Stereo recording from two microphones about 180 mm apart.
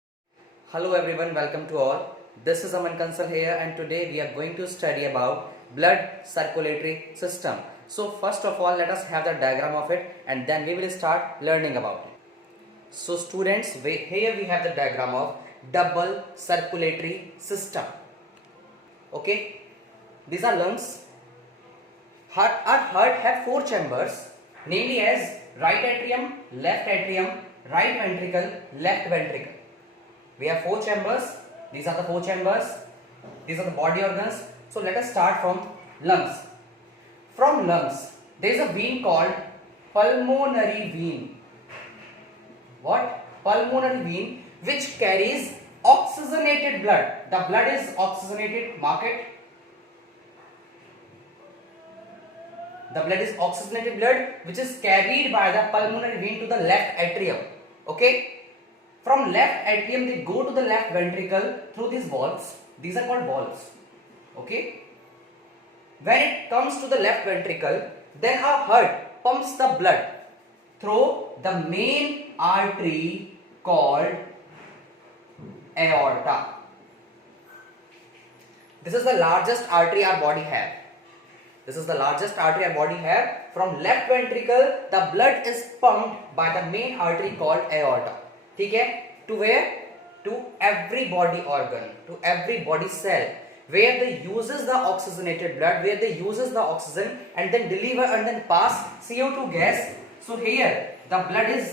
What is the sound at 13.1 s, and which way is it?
Speech, 25° right (ahead or behind).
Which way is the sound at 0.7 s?
20° right (ahead or behind).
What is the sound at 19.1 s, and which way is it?
Speech, 20° right (ahead or behind).